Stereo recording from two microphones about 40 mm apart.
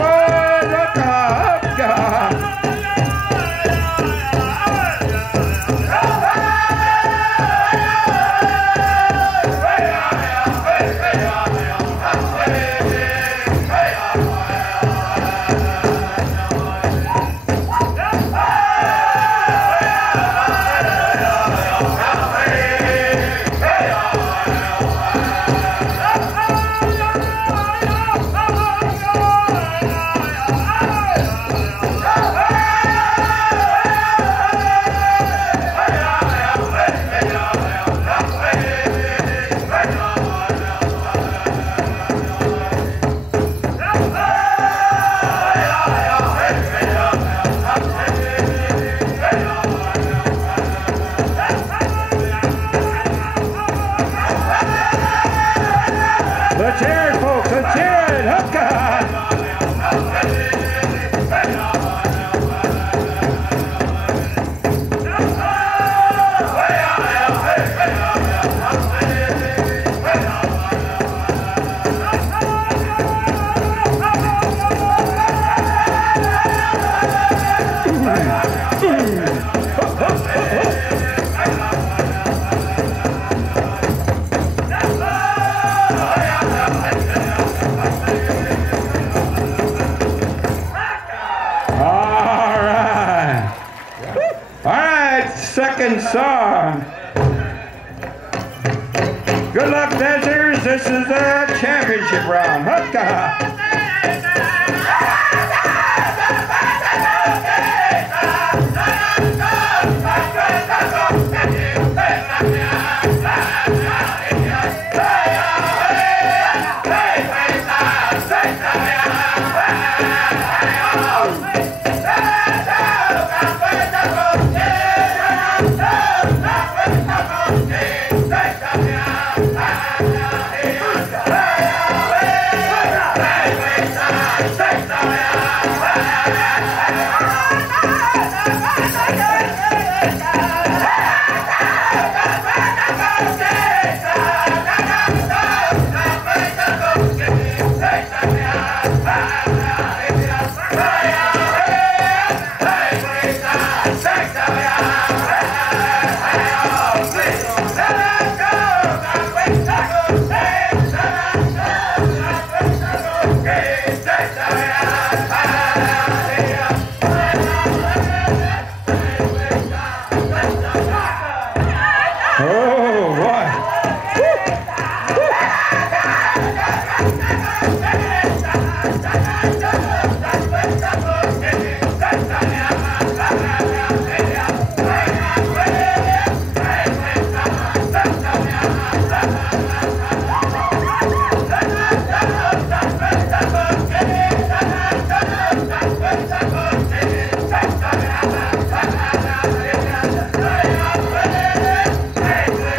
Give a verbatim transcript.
Second song. Good luck, dancers. This is the championship round. Hutka.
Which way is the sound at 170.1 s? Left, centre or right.
Right.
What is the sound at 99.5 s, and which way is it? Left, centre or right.
Music, centre.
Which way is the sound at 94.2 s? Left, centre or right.
Centre.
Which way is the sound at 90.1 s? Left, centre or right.
Centre.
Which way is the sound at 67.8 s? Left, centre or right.
Centre.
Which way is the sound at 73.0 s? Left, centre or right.
Centre.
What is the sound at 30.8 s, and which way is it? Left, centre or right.
Music, centre.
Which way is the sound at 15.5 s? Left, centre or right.
Centre.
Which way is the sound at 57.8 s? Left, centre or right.
Centre.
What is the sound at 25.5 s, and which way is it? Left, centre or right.
Music, centre.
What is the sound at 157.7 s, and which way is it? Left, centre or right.
Music, centre.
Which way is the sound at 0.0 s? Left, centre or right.
Centre.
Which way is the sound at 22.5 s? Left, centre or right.
Centre.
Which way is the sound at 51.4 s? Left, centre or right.
Right.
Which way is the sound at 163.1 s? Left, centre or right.
Centre.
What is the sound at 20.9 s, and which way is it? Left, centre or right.
Music, centre.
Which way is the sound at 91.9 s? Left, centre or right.
Right.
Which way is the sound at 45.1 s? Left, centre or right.
Centre.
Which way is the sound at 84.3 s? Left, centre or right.
Centre.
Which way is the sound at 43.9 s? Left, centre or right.
Centre.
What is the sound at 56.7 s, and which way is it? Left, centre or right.
Run, centre.